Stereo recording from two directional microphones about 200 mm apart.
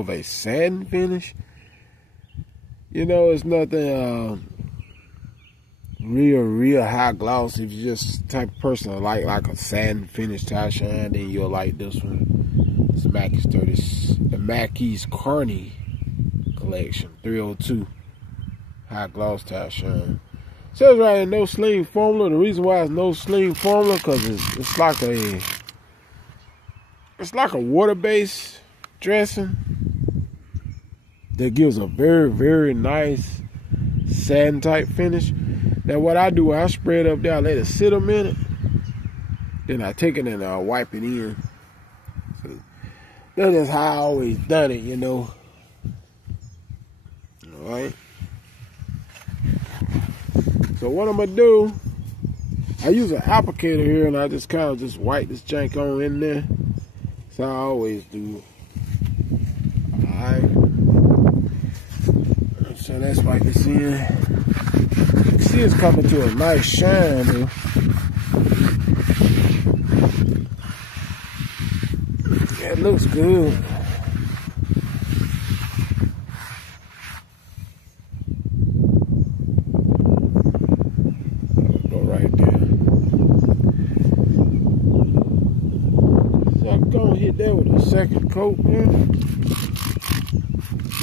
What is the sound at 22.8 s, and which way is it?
Speech, centre (ahead or behind).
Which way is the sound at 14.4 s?
5° left (ahead or behind).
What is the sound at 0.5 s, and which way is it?
Speech, 5° left (ahead or behind).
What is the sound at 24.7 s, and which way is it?
Speech, 5° left (ahead or behind).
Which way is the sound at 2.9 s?
10° left (ahead or behind).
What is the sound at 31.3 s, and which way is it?
Speech, 15° left (ahead or behind).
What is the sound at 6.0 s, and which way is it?
Speech, 5° left (ahead or behind).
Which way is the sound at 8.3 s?
10° left (ahead or behind).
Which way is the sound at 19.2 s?
5° left (ahead or behind).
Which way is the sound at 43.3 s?
15° left (ahead or behind).